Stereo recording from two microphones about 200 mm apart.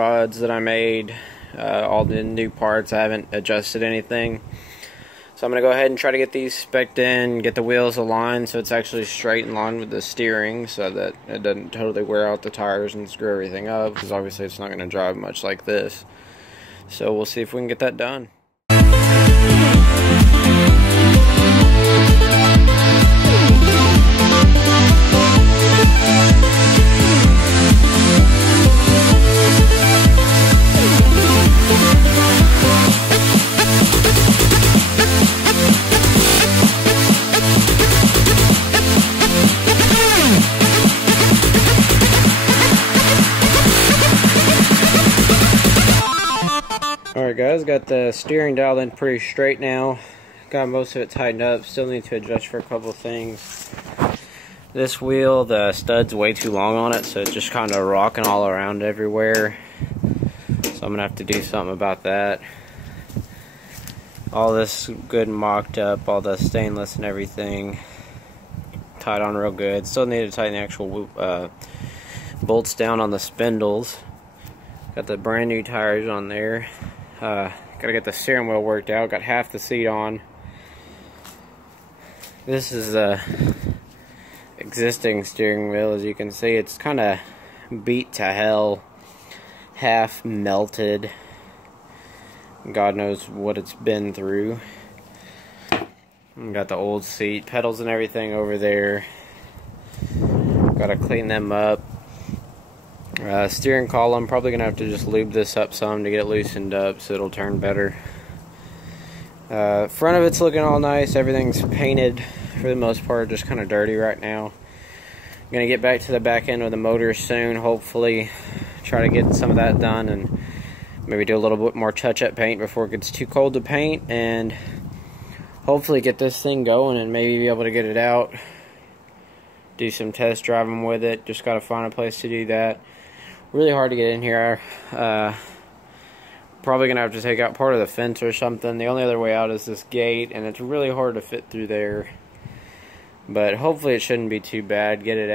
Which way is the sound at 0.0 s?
Centre (ahead or behind).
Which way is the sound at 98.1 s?
15° right (ahead or behind).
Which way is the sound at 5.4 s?
Centre (ahead or behind).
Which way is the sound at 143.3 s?
5° right (ahead or behind).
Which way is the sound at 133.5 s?
20° right (ahead or behind).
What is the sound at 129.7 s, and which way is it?
Speech, 10° right (ahead or behind).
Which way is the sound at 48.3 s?
5° left (ahead or behind).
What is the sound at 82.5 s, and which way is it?
Speech, 5° right (ahead or behind).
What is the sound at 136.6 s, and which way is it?
Speech, 10° right (ahead or behind).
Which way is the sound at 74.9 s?
10° right (ahead or behind).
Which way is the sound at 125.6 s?
15° right (ahead or behind).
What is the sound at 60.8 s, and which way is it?
Speech, 5° right (ahead or behind).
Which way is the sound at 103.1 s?
5° right (ahead or behind).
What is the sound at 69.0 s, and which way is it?
Speech, centre (ahead or behind).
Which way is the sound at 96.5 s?
5° left (ahead or behind).